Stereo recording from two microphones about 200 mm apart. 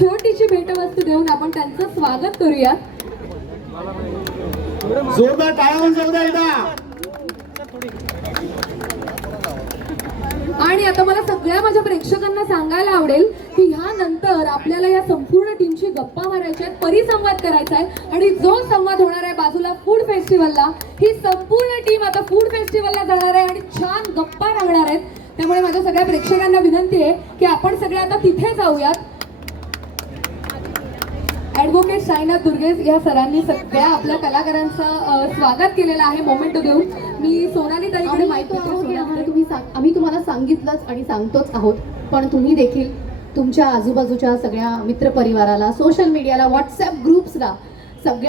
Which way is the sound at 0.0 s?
50° left (ahead or behind).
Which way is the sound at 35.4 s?
45° left (ahead or behind).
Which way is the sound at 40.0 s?
40° left (ahead or behind).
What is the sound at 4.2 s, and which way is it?
Speech, 55° left (ahead or behind).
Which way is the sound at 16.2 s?
55° left (ahead or behind).